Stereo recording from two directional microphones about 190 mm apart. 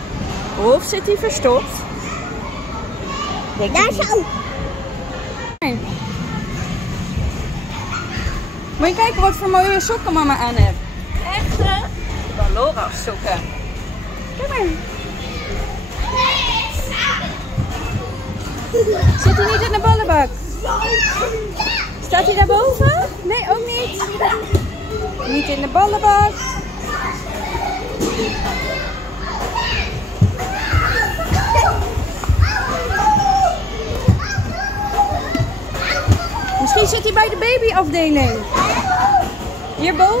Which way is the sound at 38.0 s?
15° right (ahead or behind).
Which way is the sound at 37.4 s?
5° right (ahead or behind).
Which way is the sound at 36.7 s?
20° right (ahead or behind).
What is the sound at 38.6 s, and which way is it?
Children playing, centre (ahead or behind).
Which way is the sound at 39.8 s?
30° right (ahead or behind).